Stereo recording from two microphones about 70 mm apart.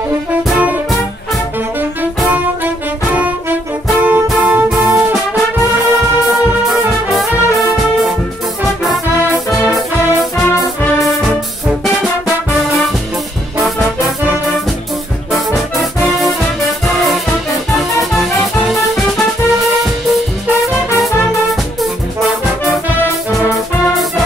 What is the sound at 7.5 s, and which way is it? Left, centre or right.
Music, centre.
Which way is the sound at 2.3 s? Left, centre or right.
Right.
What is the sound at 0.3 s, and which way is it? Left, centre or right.
Music, right.